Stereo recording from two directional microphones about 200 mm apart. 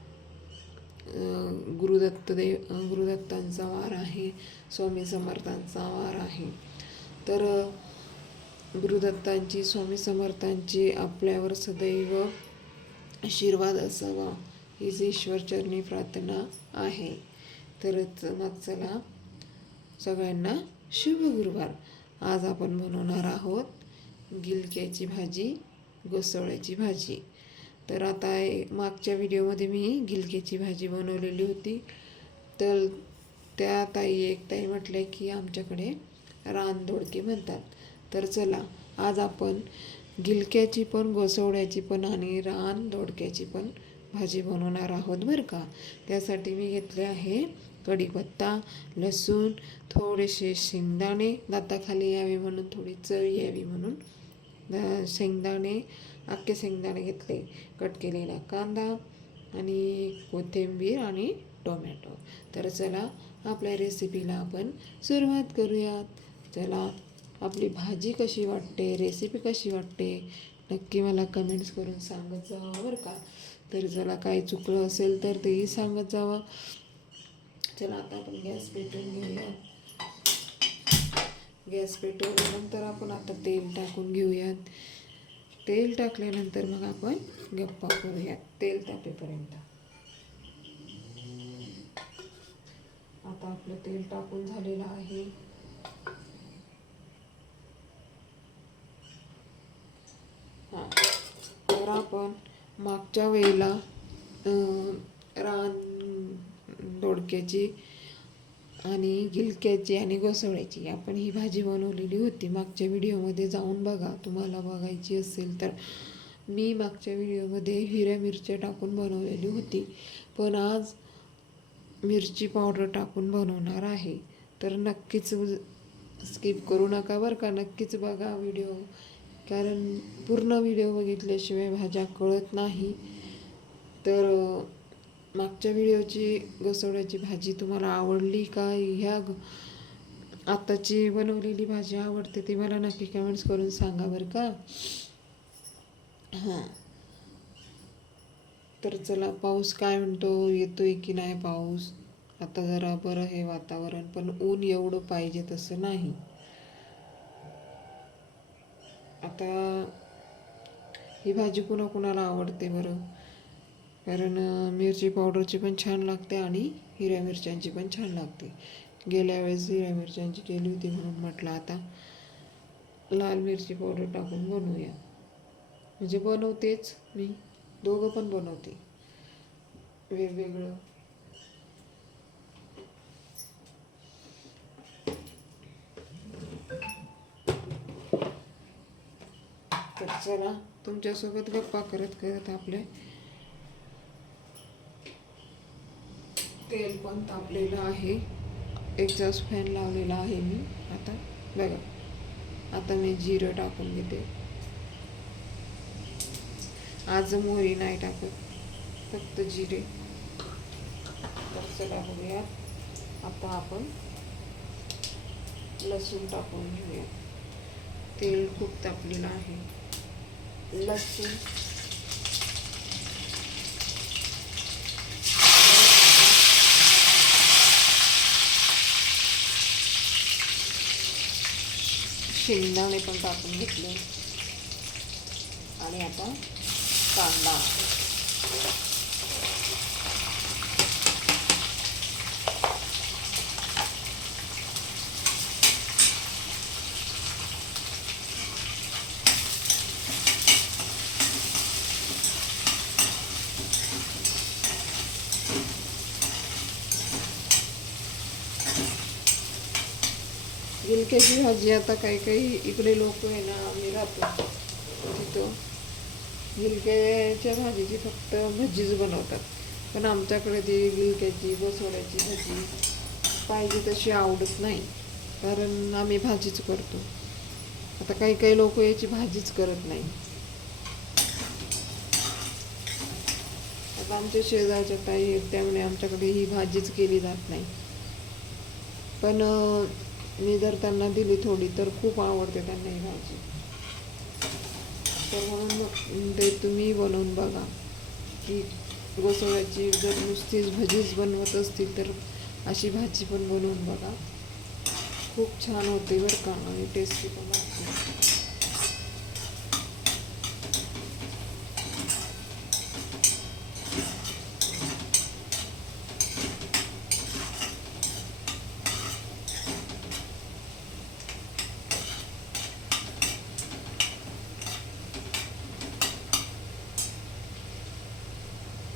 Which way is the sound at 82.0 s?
50° left (ahead or behind).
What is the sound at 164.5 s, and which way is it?
Speech, 45° left (ahead or behind).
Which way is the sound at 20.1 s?
45° left (ahead or behind).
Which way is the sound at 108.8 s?
40° left (ahead or behind).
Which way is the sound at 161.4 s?
40° left (ahead or behind).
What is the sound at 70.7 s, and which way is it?
Speech, 35° left (ahead or behind).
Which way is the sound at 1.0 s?
45° left (ahead or behind).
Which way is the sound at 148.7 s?
40° left (ahead or behind).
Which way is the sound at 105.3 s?
50° left (ahead or behind).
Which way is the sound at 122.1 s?
45° left (ahead or behind).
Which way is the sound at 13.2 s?
45° left (ahead or behind).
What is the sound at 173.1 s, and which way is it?
Speech, 50° left (ahead or behind).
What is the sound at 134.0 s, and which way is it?
Speech, 45° left (ahead or behind).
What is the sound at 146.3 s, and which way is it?
Speech, 40° left (ahead or behind).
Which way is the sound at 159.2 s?
40° left (ahead or behind).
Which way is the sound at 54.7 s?
45° left (ahead or behind).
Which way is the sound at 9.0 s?
45° left (ahead or behind).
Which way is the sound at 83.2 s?
30° left (ahead or behind).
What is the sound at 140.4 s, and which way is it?
Speech, 45° left (ahead or behind).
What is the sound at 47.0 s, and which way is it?
Speech, 45° left (ahead or behind).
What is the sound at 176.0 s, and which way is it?
Speech, 50° left (ahead or behind).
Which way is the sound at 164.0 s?
50° left (ahead or behind).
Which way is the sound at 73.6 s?
45° left (ahead or behind).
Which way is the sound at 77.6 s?
50° left (ahead or behind).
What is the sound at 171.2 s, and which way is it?
Speech, 45° left (ahead or behind).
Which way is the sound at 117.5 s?
35° left (ahead or behind).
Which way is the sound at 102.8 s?
45° left (ahead or behind).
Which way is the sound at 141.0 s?
50° left (ahead or behind).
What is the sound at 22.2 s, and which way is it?
A woman's voice, 40° left (ahead or behind).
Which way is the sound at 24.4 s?
50° left (ahead or behind).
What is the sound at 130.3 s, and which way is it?
Speech, 35° left (ahead or behind).